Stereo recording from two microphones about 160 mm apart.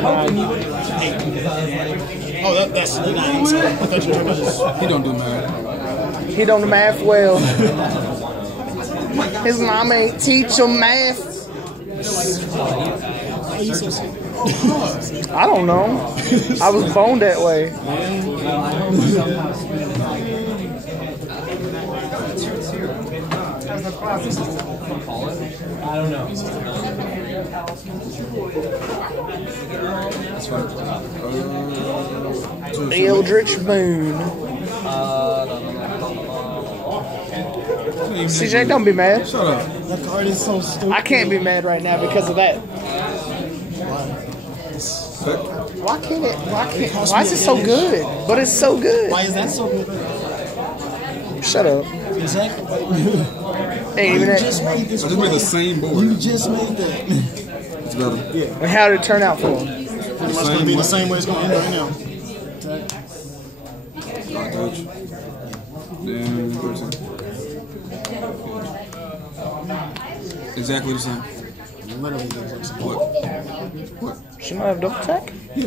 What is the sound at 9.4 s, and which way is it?
Speech, 20° right (ahead or behind).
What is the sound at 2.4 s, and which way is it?
Speech, 40° right (ahead or behind).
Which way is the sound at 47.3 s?
10° left (ahead or behind).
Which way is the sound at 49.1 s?
35° right (ahead or behind).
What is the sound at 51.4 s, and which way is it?
Speech, 25° left (ahead or behind).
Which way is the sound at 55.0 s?
35° left (ahead or behind).